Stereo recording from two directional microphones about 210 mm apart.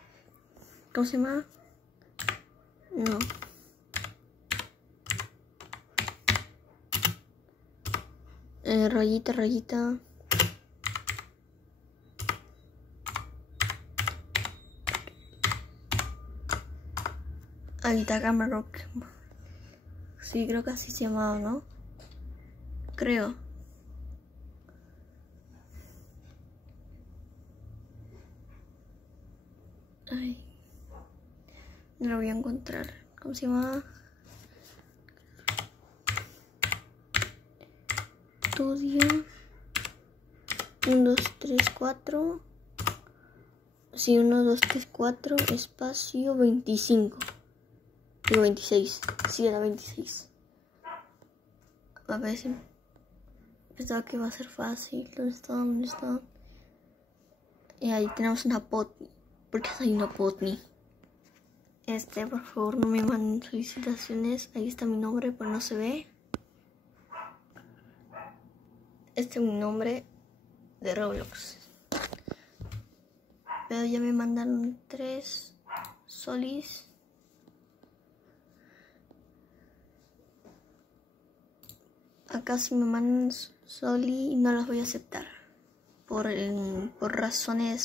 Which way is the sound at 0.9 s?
20° right (ahead or behind).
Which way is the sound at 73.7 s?
Centre (ahead or behind).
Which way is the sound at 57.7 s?
5° right (ahead or behind).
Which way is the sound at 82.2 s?
5° right (ahead or behind).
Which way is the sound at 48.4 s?
25° right (ahead or behind).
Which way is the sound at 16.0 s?
15° left (ahead or behind).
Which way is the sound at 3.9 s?
10° left (ahead or behind).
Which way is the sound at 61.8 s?
5° left (ahead or behind).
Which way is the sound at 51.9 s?
Centre (ahead or behind).